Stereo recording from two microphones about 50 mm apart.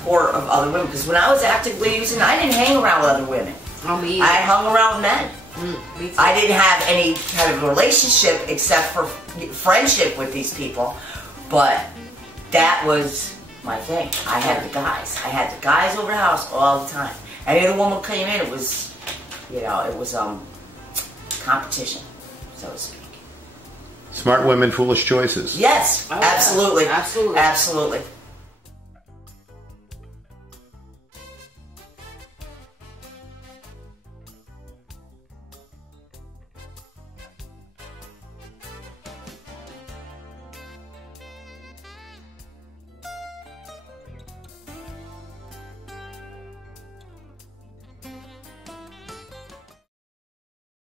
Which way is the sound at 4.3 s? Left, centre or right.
Right.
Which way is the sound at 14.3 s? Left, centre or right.
Right.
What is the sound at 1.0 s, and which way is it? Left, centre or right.
Speech, right.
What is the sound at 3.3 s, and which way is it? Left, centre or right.
Speech, centre.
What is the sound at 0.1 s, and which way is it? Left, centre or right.
A man's voice, centre.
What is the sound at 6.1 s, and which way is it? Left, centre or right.
Speech, right.